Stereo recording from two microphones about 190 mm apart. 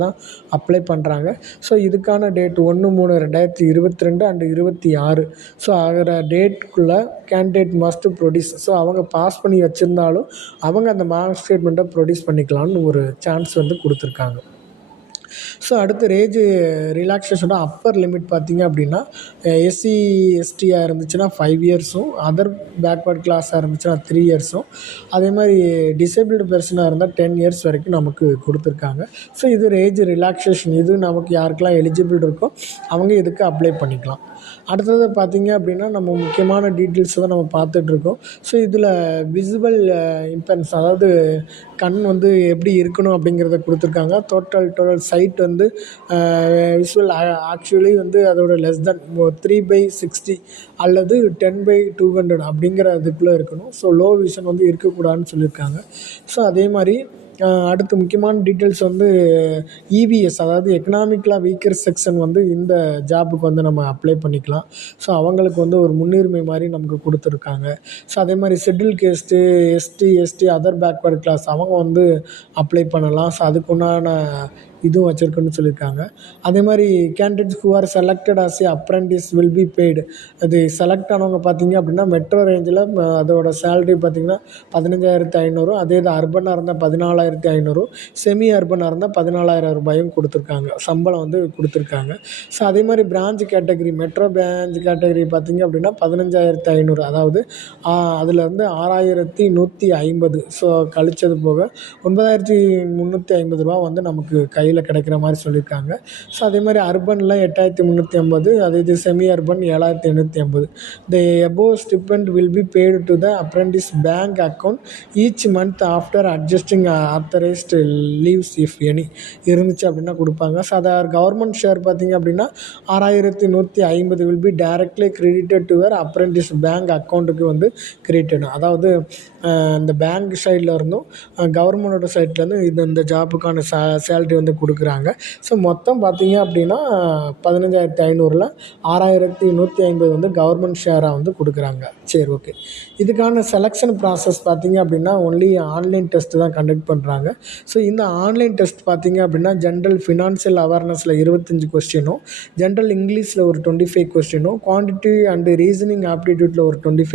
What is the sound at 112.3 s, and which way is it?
Speech, 40° right (ahead or behind).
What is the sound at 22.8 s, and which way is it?
Speech, 40° right (ahead or behind).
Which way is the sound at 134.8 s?
45° right (ahead or behind).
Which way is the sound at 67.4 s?
40° right (ahead or behind).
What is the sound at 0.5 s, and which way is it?
Speech, 40° right (ahead or behind).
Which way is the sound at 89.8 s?
40° right (ahead or behind).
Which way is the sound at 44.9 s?
45° right (ahead or behind).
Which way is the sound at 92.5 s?
40° right (ahead or behind).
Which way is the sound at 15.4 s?
40° right (ahead or behind).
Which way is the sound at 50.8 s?
40° right (ahead or behind).